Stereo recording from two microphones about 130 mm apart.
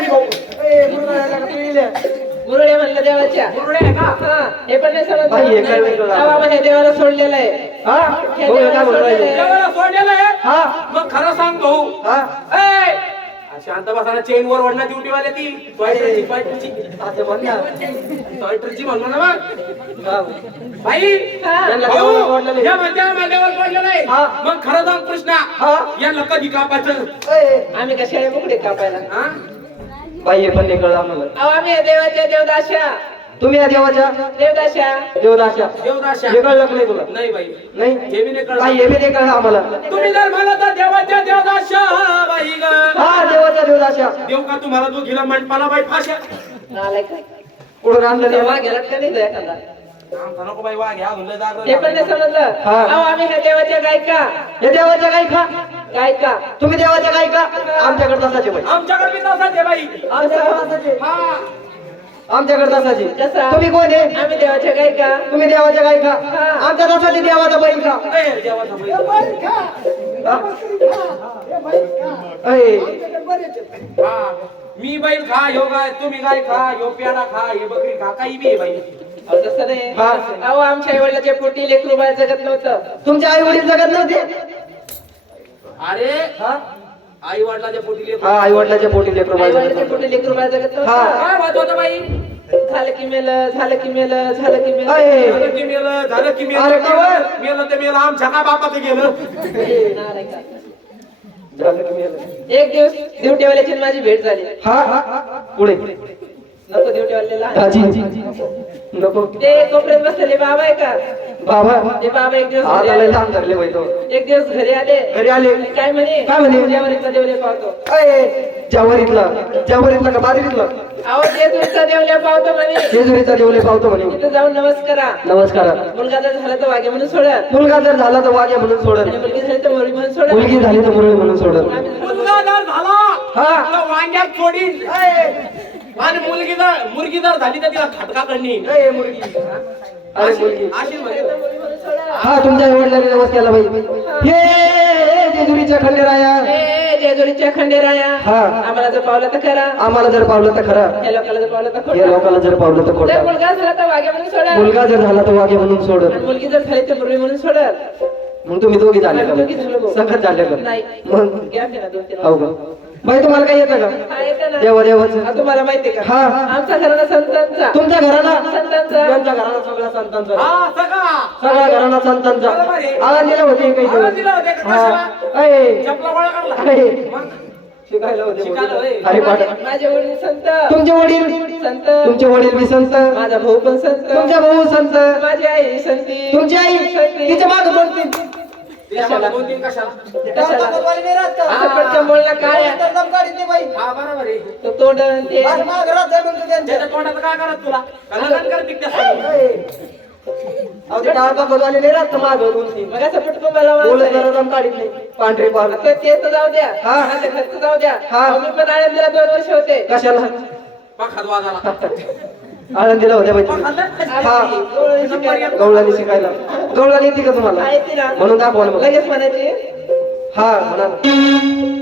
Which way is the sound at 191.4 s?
45° right (ahead or behind).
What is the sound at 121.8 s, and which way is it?
A woman's voice, 50° right (ahead or behind).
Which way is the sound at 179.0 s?
50° right (ahead or behind).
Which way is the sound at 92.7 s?
50° right (ahead or behind).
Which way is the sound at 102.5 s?
45° right (ahead or behind).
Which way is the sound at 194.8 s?
45° right (ahead or behind).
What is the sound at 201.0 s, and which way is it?
A man's voice, 50° right (ahead or behind).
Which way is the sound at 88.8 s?
50° right (ahead or behind).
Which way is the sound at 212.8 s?
45° right (ahead or behind).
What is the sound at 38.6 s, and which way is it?
A man's voice, 50° right (ahead or behind).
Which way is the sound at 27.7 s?
50° right (ahead or behind).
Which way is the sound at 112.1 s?
50° right (ahead or behind).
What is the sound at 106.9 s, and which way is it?
Speech, 50° right (ahead or behind).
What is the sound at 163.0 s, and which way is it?
A man's voice, 50° right (ahead or behind).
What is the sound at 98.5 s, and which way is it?
Speech, 10° right (ahead or behind).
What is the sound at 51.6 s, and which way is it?
A man's voice, 50° right (ahead or behind).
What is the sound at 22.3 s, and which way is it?
Speech, 45° right (ahead or behind).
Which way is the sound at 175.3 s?
50° right (ahead or behind).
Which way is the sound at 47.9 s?
50° right (ahead or behind).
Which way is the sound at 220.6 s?
50° right (ahead or behind).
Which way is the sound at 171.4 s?
50° right (ahead or behind).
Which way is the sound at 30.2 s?
50° right (ahead or behind).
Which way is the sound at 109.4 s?
50° right (ahead or behind).